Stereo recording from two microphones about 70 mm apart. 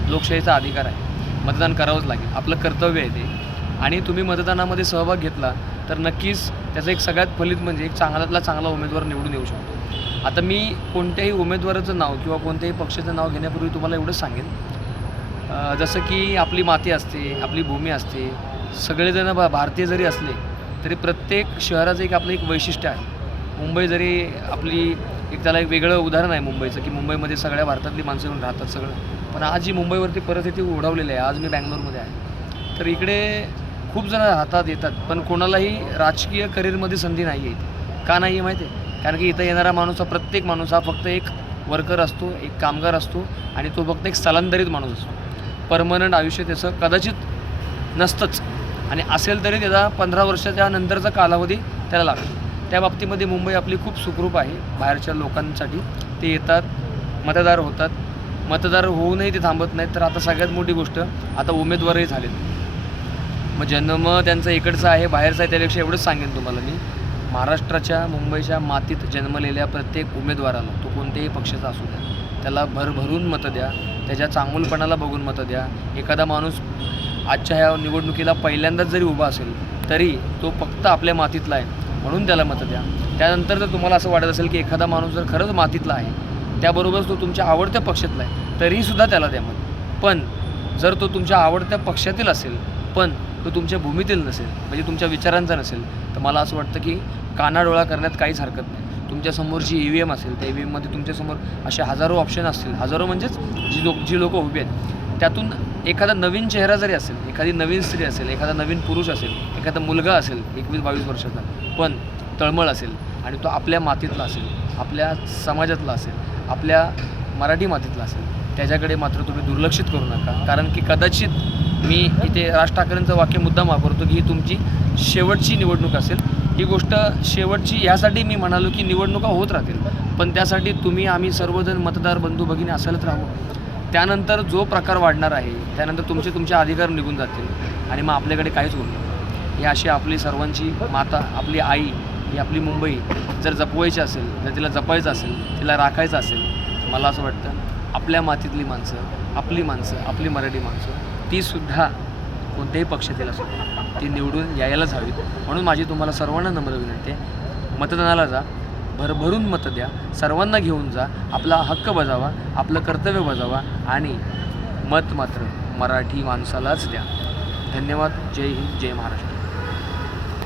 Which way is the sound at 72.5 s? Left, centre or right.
Left.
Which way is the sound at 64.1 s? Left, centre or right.
Centre.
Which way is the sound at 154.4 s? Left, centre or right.
Left.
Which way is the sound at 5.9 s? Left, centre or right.
Centre.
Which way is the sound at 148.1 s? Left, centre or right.
Left.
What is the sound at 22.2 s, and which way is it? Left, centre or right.
Speech, centre.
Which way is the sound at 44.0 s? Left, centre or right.
Left.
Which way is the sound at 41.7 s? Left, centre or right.
Left.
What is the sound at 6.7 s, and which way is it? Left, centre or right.
Speech, left.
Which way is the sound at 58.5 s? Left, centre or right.
Left.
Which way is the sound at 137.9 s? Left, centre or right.
Left.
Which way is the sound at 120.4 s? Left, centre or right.
Centre.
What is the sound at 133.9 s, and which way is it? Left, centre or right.
Speech, left.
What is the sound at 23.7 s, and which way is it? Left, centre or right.
Speech, centre.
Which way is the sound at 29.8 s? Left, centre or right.
Centre.